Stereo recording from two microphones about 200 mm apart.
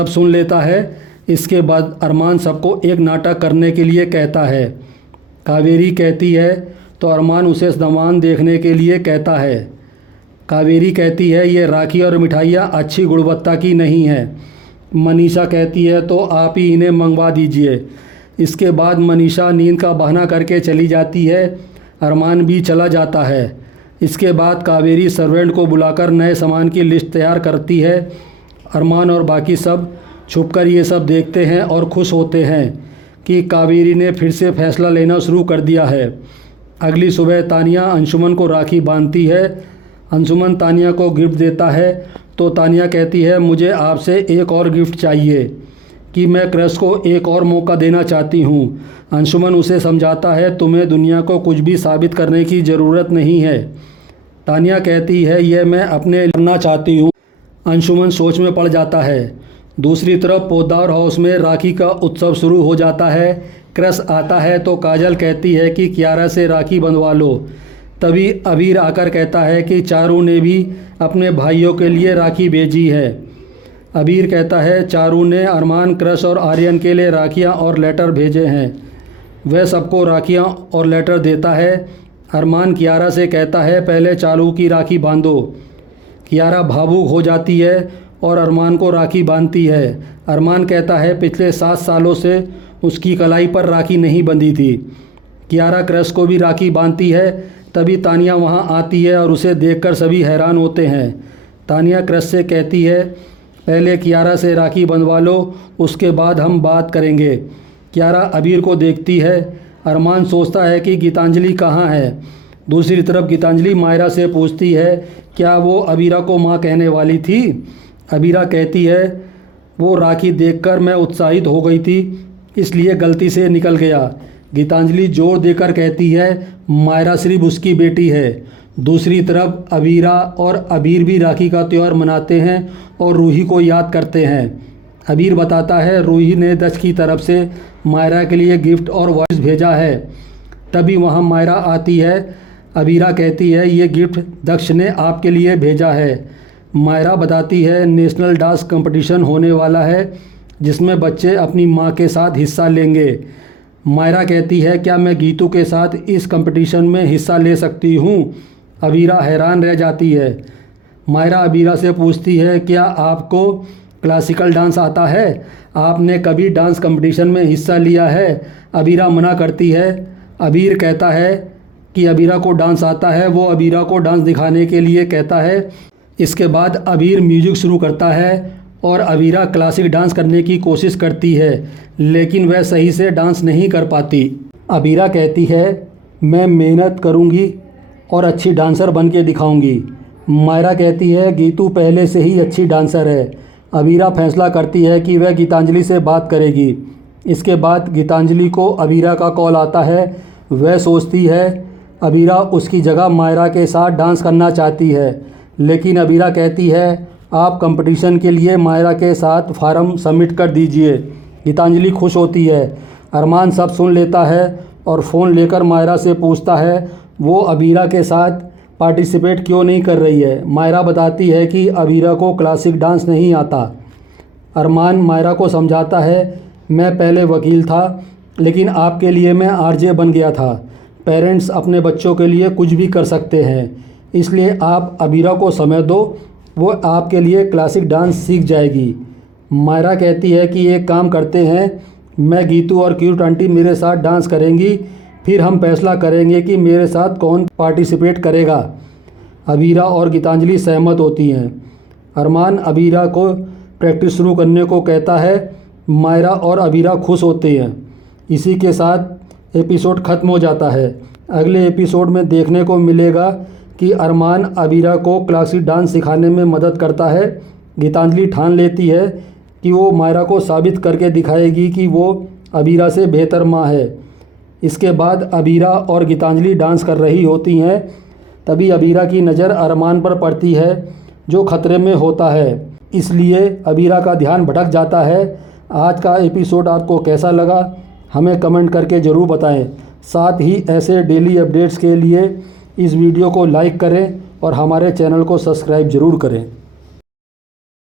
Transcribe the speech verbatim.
सब सुन लेता है। इसके बाद अरमान सबको एक नाटक करने के लिए कहता है। कावेरी कहती है तो अरमान उसे सामान देखने के लिए कहता है। कावेरी कहती है ये राखी और मिठाइयाँ अच्छी गुणवत्ता की नहीं है। मनीषा कहती है तो आप ही इन्हें मंगवा दीजिए। इसके बाद मनीषा नींद का बहाना करके चली जाती है। अरमान भी चला जाता है। इसके बाद कावेरी सर्वेंट को बुलाकर नए सामान की लिस्ट तैयार करती है। अरमान और बाकी सब छुपकर ये सब देखते हैं और खुश होते हैं कि कावेरी ने फिर से फैसला लेना शुरू कर दिया है। अगली सुबह तानिया अंशुमन को राखी बांधती है। अंशुमन तानिया को गिफ्ट देता है तो तानिया कहती है मुझे आपसे एक और गिफ्ट चाहिए कि मैं क्रश को एक और मौका देना चाहती हूँ। अंशुमन उसे समझाता है तुम्हें दुनिया को कुछ भी साबित करने की ज़रूरत नहीं है। तानिया कहती है यह मैं अपने करना चाहती हूँ। अंशुमन सोच में पड़ जाता है। दूसरी तरफ पोद्दार हाउस में राखी का उत्सव शुरू हो जाता है। क्रश आता है तो काजल कहती है कि कियारा से राखी बंधवा लो। तभी अबीर आकर कहता है कि चारू ने भी अपने भाइयों के लिए राखी भेजी है। अबीर कहता है चारू ने अरमान, क्रश और आर्यन के लिए राखियाँ और लेटर भेजे हैं। वह सबको राखियाँ और लेटर देता है। अरमान कियारा से कहता है पहले चारू की राखी बांधो। कियारा भावुक हो जाती है और अरमान को राखी बांधती है। अरमान कहता है पिछले सात सालों से उसकी कलाई पर राखी नहीं बंधी थी। कियारा क्रश को भी राखी बांधती है। तभी तानिया वहां आती है और उसे देखकर सभी हैरान होते हैं। तानिया क्रश से कहती है पहले कियारा से राखी बंधवा लो, उसके बाद हम बात करेंगे। कियारा अबीर को देखती है। अरमान सोचता है कि गीतांजलि कहाँ है। दूसरी तरफ गीतांजलि मायरा से पूछती है क्या वो अबीरा को माँ कहने वाली थी। अबीरा कहती है वो राखी देखकर मैं उत्साहित हो गई थी इसलिए गलती से निकल गया। गीतांजलि जोर देकर कहती है मायरा सिर्फ उसकी बेटी है। दूसरी तरफ अबीरा और अबीर भी राखी का त्यौहार मनाते हैं और रूही को याद करते हैं। अबीर बताता है रूही ने दक्ष की तरफ से मायरा के लिए गिफ्ट और वॉइस भेजा है। तभी वहाँ मायरा आती है। अबीरा कहती है ये गिफ्ट दक्ष ने आपके लिए भेजा है। मायरा बताती है नेशनल डांस कंपटीशन होने वाला है जिसमें बच्चे अपनी माँ के साथ हिस्सा लेंगे। मायरा कहती है क्या मैं गीतू के साथ इस कंपटीशन में हिस्सा ले सकती हूँ। अबीरा हैरान रह जाती है। मायरा अबीरा से पूछती है क्या आपको क्लासिकल डांस आता है, आपने कभी डांस कंपटीशन में हिस्सा लिया है। अबीरा मना करती है। अबीर कहता है कि अबीरा को डांस आता है। वो अबीरा को डांस दिखाने के लिए कहता है। इसके बाद अबीर म्यूजिक शुरू करता है और अबीरा क्लासिक डांस करने की कोशिश करती है लेकिन वह सही से डांस नहीं कर पाती। अबीरा कहती है मैं मेहनत करूंगी और अच्छी डांसर बन के दिखाऊंगी। मायरा कहती है गीतू पहले से ही अच्छी डांसर है। अबीरा फैसला करती है कि वह गीतांजलि से बात करेगी। इसके बाद गीतांजलि को अबीरा का कॉल आता है। वह सोचती है अबीरा उसकी जगह मायरा के साथ डांस करना चाहती है लेकिन अबीरा कहती है आप कंपटीशन के लिए मायरा के साथ फार्म सबमिट कर दीजिए। गीतांजलि खुश होती है। अरमान सब सुन लेता है और फ़ोन लेकर मायरा से पूछता है वो अबीरा के साथ पार्टिसिपेट क्यों नहीं कर रही है। मायरा बताती है कि अबीरा को क्लासिक डांस नहीं आता। अरमान मायरा को समझाता है मैं पहले वकील था लेकिन आपके लिए मैं आरजे बन गया था। पेरेंट्स अपने बच्चों के लिए कुछ भी कर सकते हैं इसलिए आप अबीरा को समय दो, वो आपके लिए क्लासिक डांस सीख जाएगी। मायरा कहती है कि एक काम करते हैं मैं गीतू और क्यूट आंटी मेरे साथ डांस करेंगी फिर हम फैसला करेंगे कि मेरे साथ कौन पार्टिसिपेट करेगा। अबीरा और गीतांजलि सहमत होती हैं। अरमान अबीरा को प्रैक्टिस शुरू करने को कहता है। मायरा और अबीरा खुश होते हैं। इसी के साथ एपिसोड ख़त्म हो जाता है। अगले एपिसोड में देखने को मिलेगा कि अरमान अबीरा को क्लासिक डांस सिखाने में मदद करता है। गीतांजलि ठान लेती है कि वो मायरा को साबित करके दिखाएगी कि वो अबीरा से बेहतर माँ है। इसके बाद अबीरा और गीतांजलि डांस कर रही होती हैं। तभी अबीरा की नज़र अरमान पर पड़ती है जो खतरे में होता है इसलिए अबीरा का ध्यान भटक जाता है। आज का एपिसोड आपको कैसा लगा हमें कमेंट करके ज़रूर बताएं। साथ ही ऐसे डेली अपडेट्स के लिए इस वीडियो को लाइक करें और हमारे चैनल को सब्सक्राइब ज़रूर करें।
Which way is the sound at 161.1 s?
55° right (ahead or behind).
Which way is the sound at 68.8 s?
60° right (ahead or behind).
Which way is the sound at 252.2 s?
25° right (ahead or behind).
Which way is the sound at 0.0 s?
60° right (ahead or behind).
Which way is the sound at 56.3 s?
40° right (ahead or behind).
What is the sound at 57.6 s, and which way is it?
Speech, 55° right (ahead or behind).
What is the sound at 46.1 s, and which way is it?
Speech, 55° right (ahead or behind).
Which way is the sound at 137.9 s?
55° right (ahead or behind).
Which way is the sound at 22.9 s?
55° right (ahead or behind).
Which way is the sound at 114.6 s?
55° right (ahead or behind).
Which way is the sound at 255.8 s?
25° right (ahead or behind).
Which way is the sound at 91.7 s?
60° right (ahead or behind).